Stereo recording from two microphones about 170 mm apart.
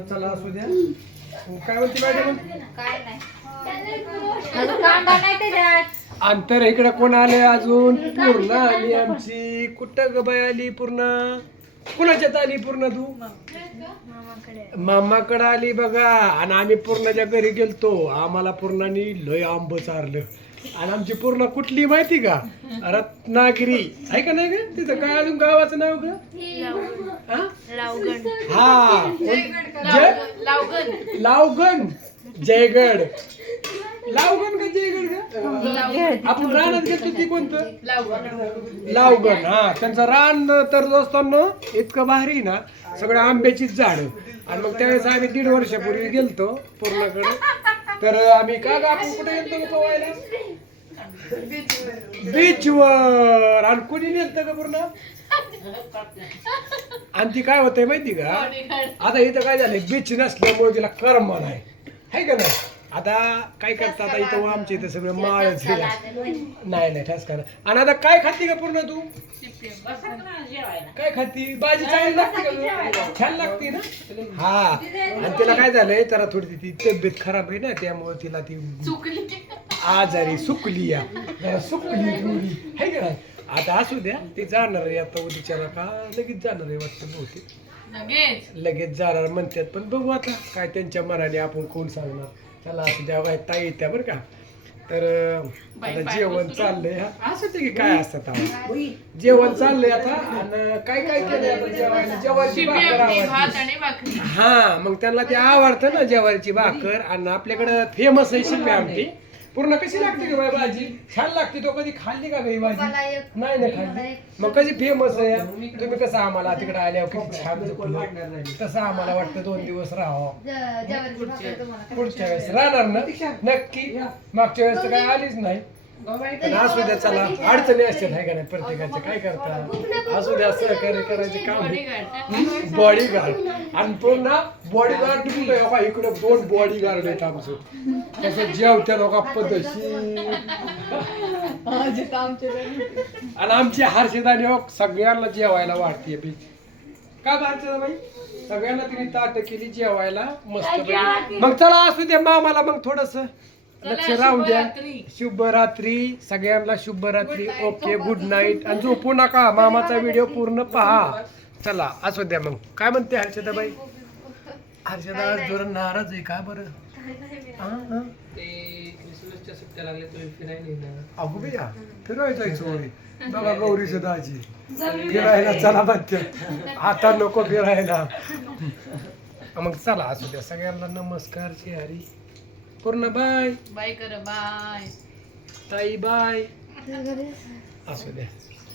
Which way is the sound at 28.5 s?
40° right (ahead or behind).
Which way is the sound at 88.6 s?
35° right (ahead or behind).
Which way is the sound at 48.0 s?
30° right (ahead or behind).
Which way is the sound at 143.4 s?
40° right (ahead or behind).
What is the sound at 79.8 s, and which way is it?
A man's voice, 30° right (ahead or behind).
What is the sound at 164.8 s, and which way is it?
A woman's voice, 20° left (ahead or behind).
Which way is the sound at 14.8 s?
50° right (ahead or behind).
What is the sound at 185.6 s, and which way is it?
Speech, 45° right (ahead or behind).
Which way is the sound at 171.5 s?
20° left (ahead or behind).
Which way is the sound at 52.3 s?
40° right (ahead or behind).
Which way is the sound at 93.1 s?
50° right (ahead or behind).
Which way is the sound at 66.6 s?
35° right (ahead or behind).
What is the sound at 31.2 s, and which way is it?
A woman's voice, 35° right (ahead or behind).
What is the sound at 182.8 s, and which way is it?
A man's voice, 35° right (ahead or behind).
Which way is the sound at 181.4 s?
35° right (ahead or behind).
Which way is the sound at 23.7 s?
40° right (ahead or behind).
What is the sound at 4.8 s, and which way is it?
A woman's voice, 15° left (ahead or behind).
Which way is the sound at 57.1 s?
40° right (ahead or behind).